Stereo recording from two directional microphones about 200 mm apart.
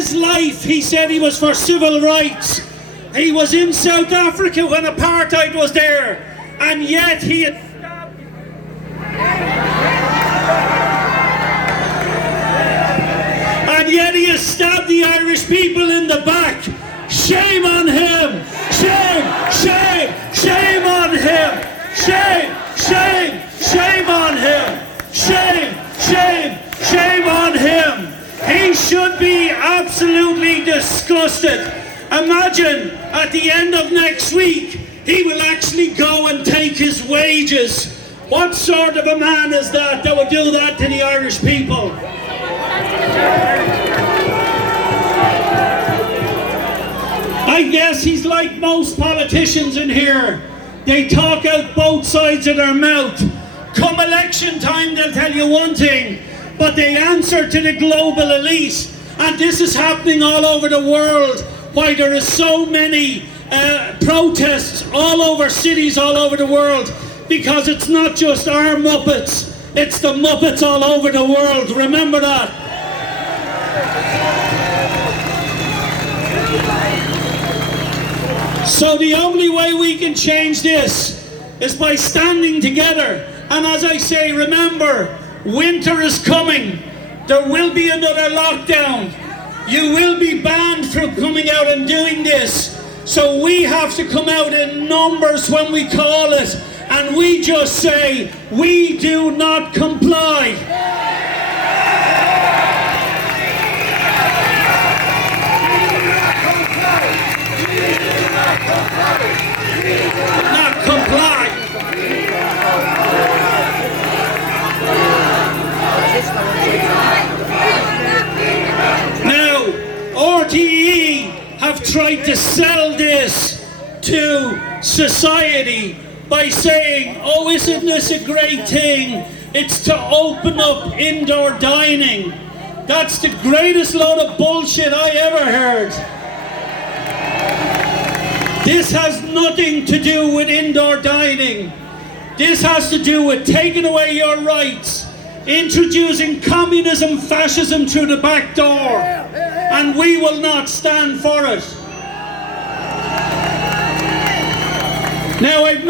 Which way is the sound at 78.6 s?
30° right (ahead or behind).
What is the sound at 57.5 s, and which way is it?
A man's voice, 45° right (ahead or behind).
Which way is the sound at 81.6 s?
20° right (ahead or behind).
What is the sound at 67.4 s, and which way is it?
A man's voice, 20° right (ahead or behind).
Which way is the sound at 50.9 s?
30° right (ahead or behind).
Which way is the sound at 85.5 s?
Centre (ahead or behind).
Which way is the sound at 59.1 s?
30° right (ahead or behind).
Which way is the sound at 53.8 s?
20° left (ahead or behind).